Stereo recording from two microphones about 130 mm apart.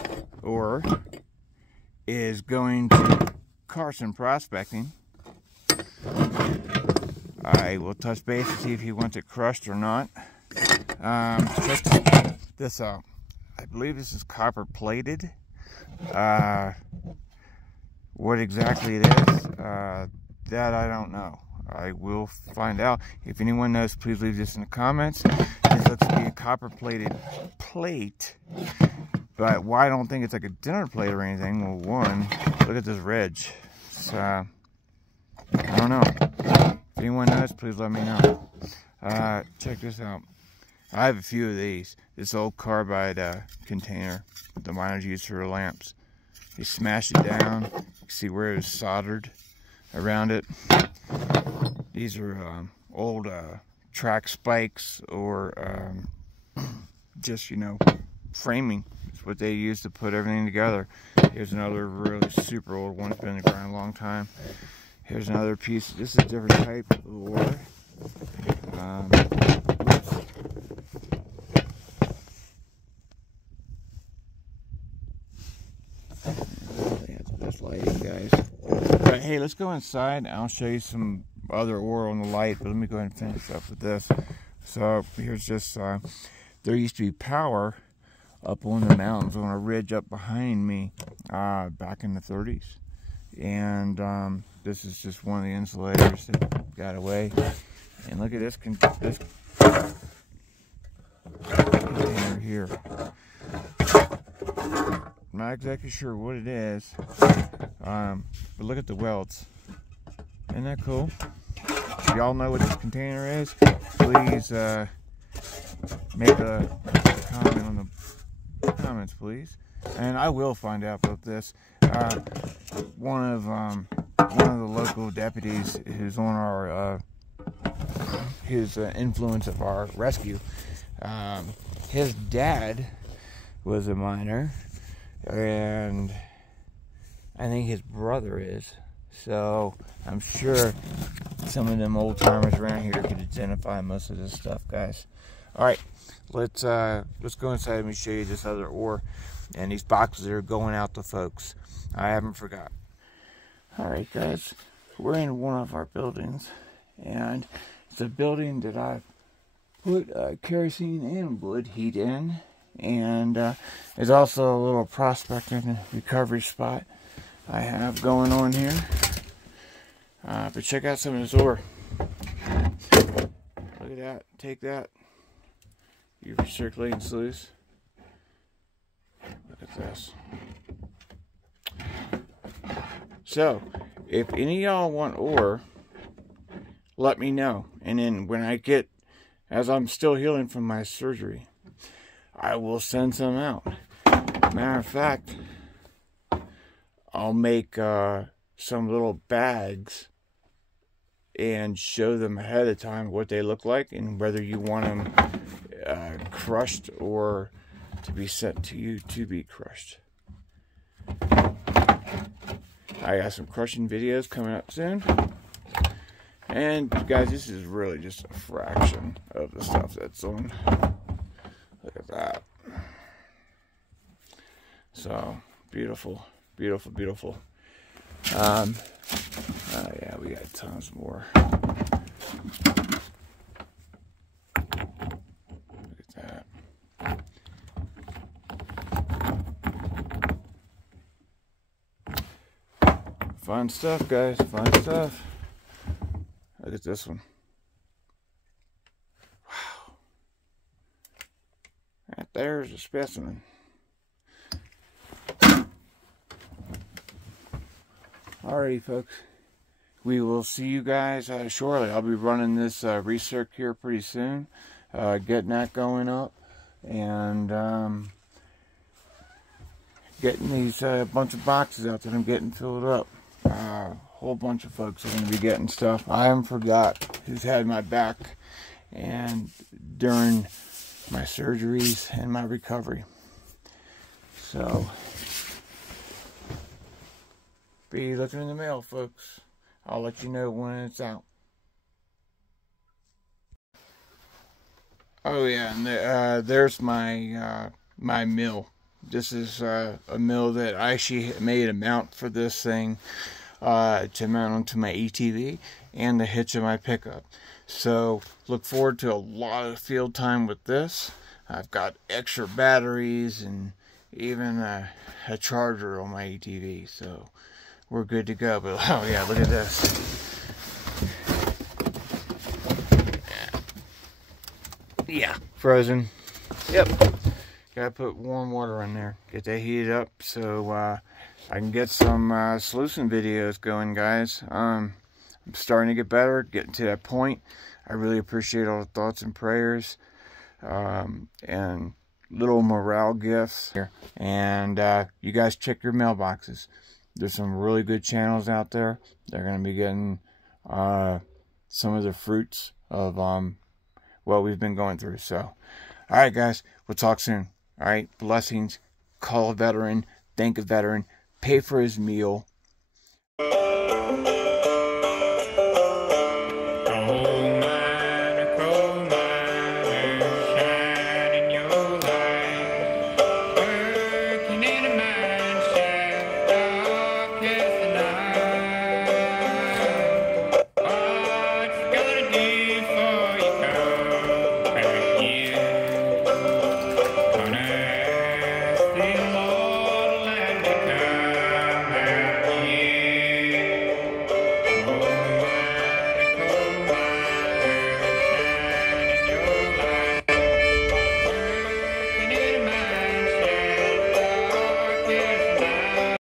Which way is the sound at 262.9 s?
10° right (ahead or behind).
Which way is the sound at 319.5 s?
20° right (ahead or behind).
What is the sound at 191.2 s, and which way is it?
Speech, 10° right (ahead or behind).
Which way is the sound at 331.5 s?
10° right (ahead or behind).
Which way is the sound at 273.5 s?
5° right (ahead or behind).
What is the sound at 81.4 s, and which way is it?
Speech, 20° left (ahead or behind).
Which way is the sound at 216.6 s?
5° right (ahead or behind).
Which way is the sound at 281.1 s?
15° right (ahead or behind).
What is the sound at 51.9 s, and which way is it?
Speech, 10° left (ahead or behind).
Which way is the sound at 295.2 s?
5° left (ahead or behind).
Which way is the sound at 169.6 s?
Centre (ahead or behind).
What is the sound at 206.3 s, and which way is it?
Speech, 10° right (ahead or behind).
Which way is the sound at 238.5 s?
30° right (ahead or behind).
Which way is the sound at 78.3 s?
5° right (ahead or behind).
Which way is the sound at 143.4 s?
Centre (ahead or behind).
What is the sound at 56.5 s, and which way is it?
Throat clearing, 15° left (ahead or behind).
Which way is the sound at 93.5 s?
10° left (ahead or behind).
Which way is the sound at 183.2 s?
5° right (ahead or behind).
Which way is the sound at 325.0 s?
Centre (ahead or behind).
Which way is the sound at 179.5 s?
5° right (ahead or behind).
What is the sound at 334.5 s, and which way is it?
Speech, 10° right (ahead or behind).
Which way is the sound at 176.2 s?
5° right (ahead or behind).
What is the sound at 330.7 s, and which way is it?
Speech, 20° right (ahead or behind).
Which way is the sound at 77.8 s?
10° left (ahead or behind).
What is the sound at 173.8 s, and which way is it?
Speech, 10° right (ahead or behind).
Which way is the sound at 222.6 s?
5° right (ahead or behind).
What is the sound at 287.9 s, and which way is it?
Speech, 20° right (ahead or behind).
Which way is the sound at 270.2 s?
20° right (ahead or behind).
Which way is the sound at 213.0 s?
Centre (ahead or behind).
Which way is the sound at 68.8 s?
5° left (ahead or behind).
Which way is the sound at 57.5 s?
5° left (ahead or behind).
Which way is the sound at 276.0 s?
30° right (ahead or behind).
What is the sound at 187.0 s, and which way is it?
Speech, 5° right (ahead or behind).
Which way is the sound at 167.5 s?
25° right (ahead or behind).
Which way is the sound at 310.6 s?
5° right (ahead or behind).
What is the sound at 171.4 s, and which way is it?
Speech, 15° right (ahead or behind).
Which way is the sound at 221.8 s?
Centre (ahead or behind).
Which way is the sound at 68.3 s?
Centre (ahead or behind).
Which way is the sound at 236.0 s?
Centre (ahead or behind).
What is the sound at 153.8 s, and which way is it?
Speech, 20° right (ahead or behind).